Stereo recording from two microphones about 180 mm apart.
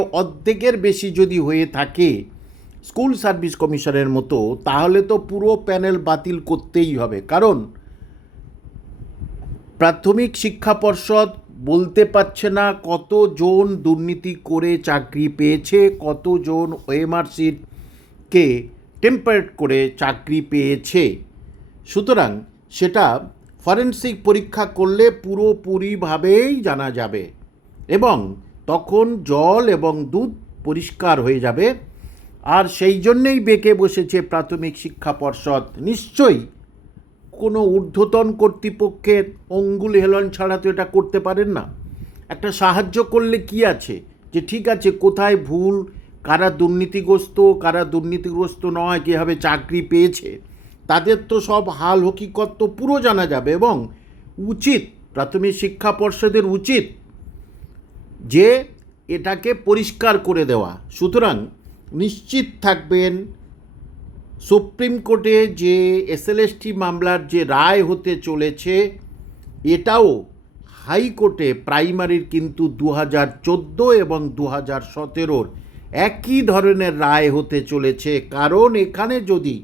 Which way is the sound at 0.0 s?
Centre (ahead or behind).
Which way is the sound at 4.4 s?
15° left (ahead or behind).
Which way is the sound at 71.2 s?
15° right (ahead or behind).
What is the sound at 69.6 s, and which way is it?
Speech, 20° right (ahead or behind).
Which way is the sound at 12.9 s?
10° left (ahead or behind).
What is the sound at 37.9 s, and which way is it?
Speech, 5° right (ahead or behind).